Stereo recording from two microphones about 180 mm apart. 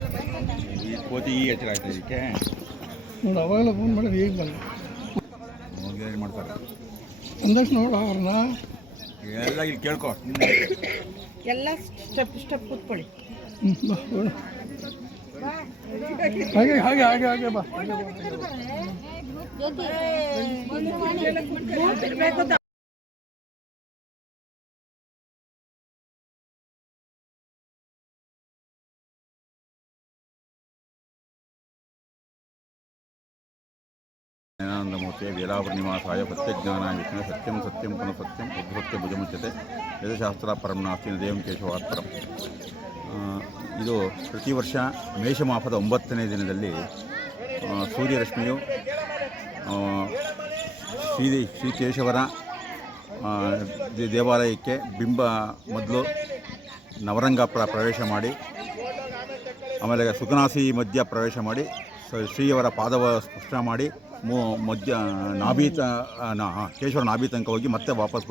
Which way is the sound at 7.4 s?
50° left (ahead or behind).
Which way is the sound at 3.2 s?
60° left (ahead or behind).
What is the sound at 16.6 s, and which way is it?
Speech, 20° left (ahead or behind).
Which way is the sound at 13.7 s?
50° left (ahead or behind).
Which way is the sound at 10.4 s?
60° right (ahead or behind).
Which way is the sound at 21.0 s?
25° right (ahead or behind).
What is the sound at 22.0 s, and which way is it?
Speech, 65° right (ahead or behind).